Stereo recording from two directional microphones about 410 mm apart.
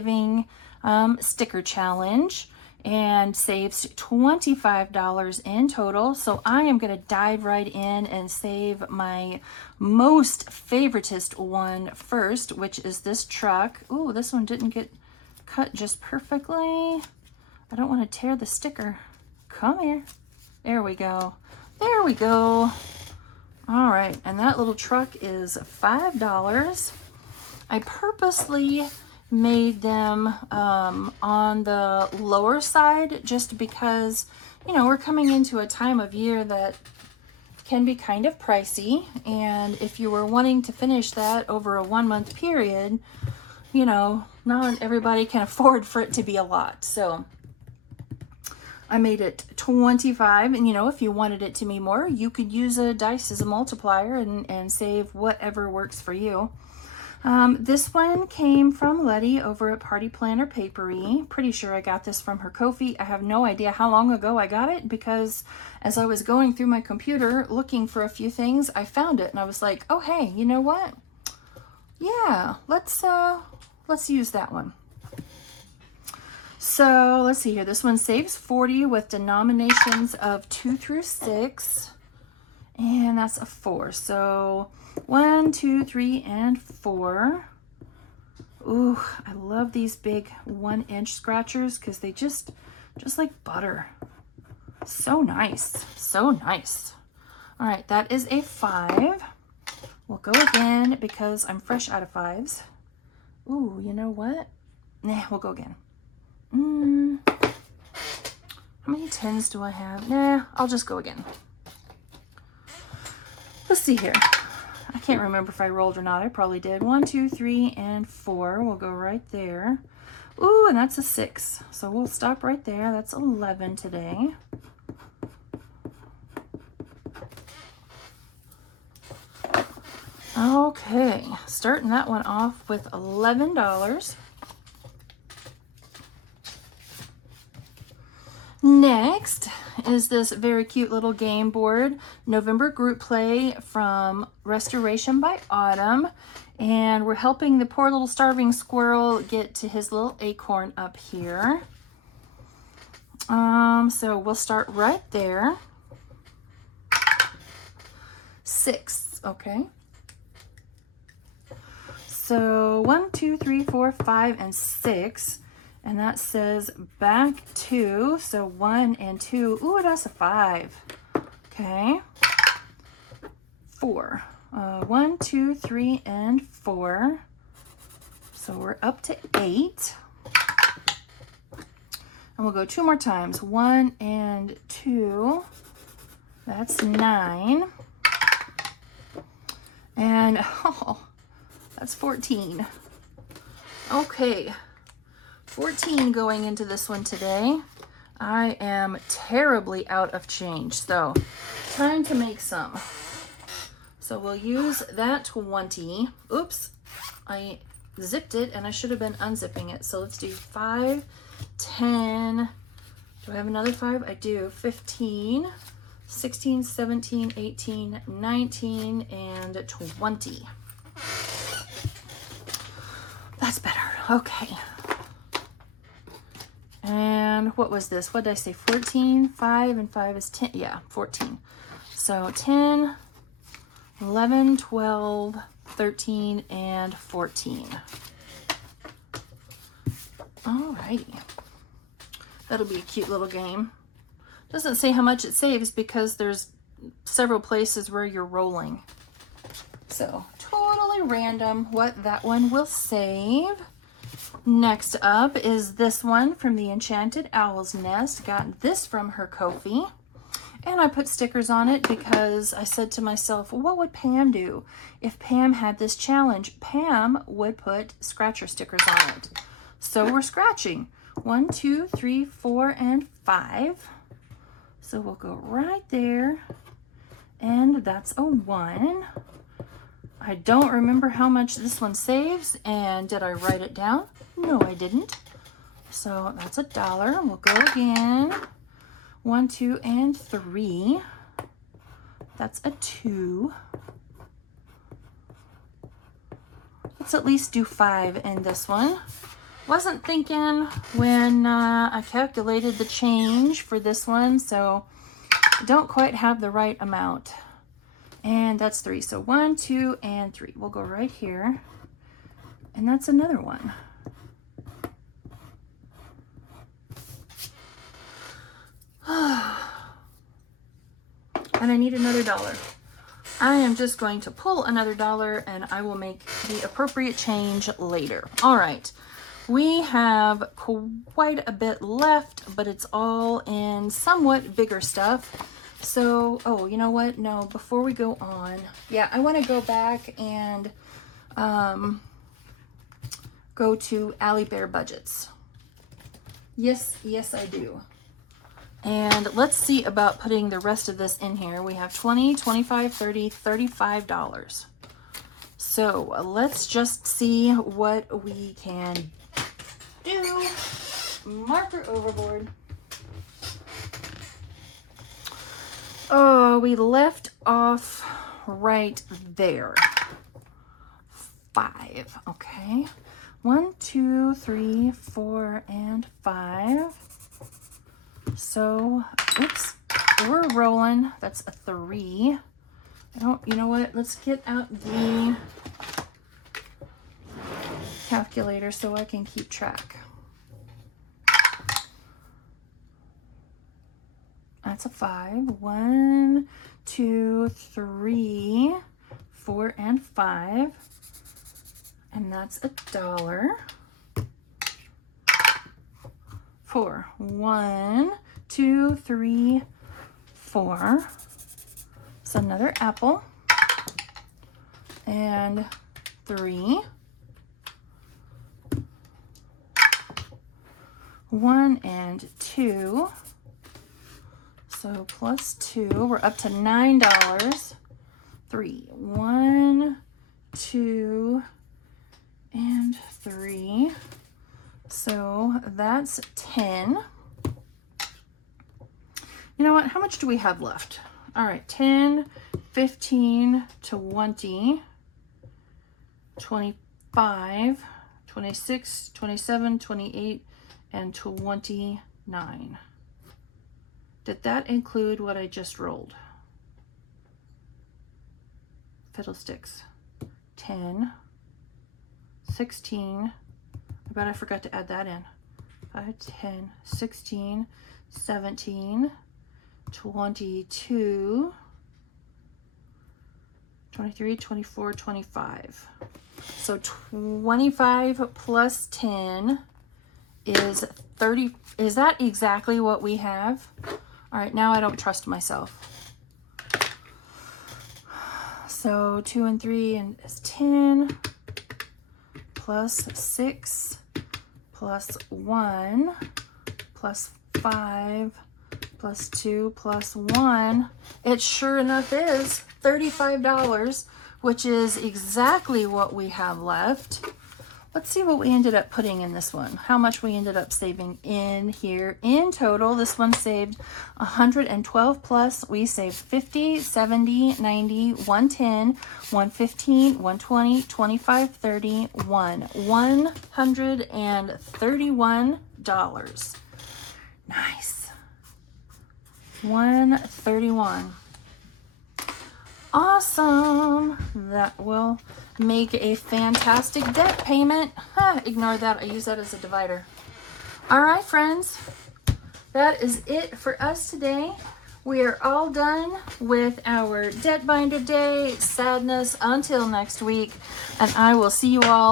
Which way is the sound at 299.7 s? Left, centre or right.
Centre.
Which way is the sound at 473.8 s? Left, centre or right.
Centre.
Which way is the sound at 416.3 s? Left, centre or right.
Centre.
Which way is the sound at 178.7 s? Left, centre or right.
Centre.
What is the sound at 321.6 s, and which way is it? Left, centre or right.
Speech, centre.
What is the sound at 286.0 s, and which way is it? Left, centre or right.
Speech, centre.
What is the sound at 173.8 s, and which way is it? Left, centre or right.
Speech, centre.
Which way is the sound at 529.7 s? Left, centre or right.
Centre.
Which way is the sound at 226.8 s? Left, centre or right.
Centre.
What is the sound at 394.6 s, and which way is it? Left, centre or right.
A woman's voice, centre.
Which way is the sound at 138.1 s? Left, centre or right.
Centre.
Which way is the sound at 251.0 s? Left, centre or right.
Left.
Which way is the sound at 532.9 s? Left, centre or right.
Centre.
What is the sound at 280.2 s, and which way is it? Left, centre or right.
Speech, centre.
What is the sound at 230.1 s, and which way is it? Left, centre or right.
Speech, centre.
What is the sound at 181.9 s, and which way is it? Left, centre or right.
Speech, centre.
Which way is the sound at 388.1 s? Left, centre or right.
Centre.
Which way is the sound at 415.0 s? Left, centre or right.
Centre.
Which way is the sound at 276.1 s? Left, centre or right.
Centre.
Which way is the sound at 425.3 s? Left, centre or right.
Centre.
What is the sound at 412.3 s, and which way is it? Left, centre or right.
Speech, centre.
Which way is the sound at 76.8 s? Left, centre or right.
Centre.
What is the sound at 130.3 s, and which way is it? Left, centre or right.
Speech, centre.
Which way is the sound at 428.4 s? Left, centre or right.
Centre.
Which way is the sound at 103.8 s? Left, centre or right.
Centre.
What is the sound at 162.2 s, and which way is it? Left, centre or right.
Speech, centre.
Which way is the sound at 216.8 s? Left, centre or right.
Centre.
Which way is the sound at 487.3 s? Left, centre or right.
Centre.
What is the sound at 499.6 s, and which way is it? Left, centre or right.
A woman's voice, centre.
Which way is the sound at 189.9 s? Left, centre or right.
Centre.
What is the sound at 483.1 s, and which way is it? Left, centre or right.
Speech, centre.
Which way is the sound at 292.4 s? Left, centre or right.
Centre.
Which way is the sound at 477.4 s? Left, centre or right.
Centre.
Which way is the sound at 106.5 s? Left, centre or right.
Centre.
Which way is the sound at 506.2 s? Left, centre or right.
Centre.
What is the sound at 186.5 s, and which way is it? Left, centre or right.
Speech, centre.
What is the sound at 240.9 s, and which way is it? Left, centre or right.
Speech, centre.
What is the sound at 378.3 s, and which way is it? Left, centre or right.
Speech, centre.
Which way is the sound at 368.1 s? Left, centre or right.
Centre.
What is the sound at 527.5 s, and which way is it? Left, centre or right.
Speech, centre.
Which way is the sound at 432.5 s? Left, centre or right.
Left.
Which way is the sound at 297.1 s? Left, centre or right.
Centre.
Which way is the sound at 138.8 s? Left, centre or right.
Centre.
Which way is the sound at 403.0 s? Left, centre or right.
Left.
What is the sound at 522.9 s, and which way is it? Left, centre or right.
Speech, centre.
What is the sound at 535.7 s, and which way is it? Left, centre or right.
Speech, centre.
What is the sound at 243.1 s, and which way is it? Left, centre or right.
Speech, centre.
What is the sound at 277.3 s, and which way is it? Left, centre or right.
Speech, centre.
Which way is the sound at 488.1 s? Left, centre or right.
Centre.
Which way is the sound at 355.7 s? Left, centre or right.
Centre.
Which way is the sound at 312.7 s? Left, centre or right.
Centre.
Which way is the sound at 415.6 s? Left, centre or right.
Centre.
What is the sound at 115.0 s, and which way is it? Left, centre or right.
Speech, centre.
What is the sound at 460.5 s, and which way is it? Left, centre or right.
A woman's voice, centre.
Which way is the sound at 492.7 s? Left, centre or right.
Centre.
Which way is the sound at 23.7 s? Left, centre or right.
Centre.